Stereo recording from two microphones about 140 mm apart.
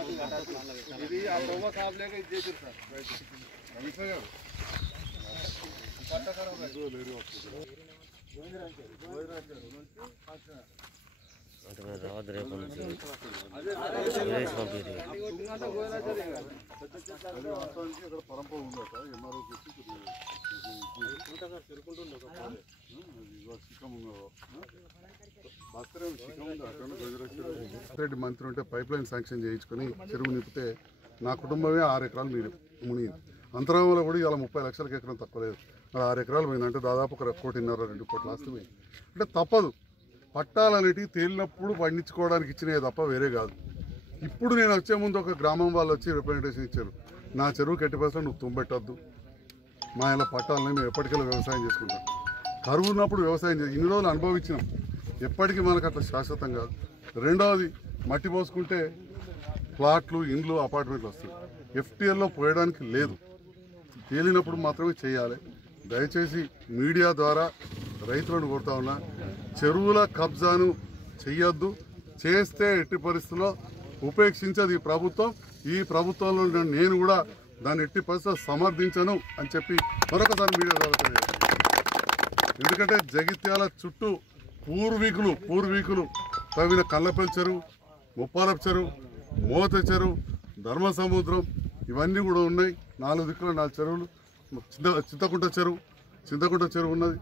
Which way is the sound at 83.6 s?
15° left (ahead or behind).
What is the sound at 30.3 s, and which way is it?
A man's voice, 20° left (ahead or behind).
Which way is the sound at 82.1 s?
5° right (ahead or behind).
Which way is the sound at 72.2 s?
10° left (ahead or behind).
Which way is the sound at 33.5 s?
25° left (ahead or behind).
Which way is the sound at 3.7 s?
75° right (ahead or behind).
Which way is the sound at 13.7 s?
15° left (ahead or behind).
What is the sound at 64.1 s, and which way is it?
Speech, 15° left (ahead or behind).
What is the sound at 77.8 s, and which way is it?
Speech, 15° left (ahead or behind).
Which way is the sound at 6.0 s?
40° right (ahead or behind).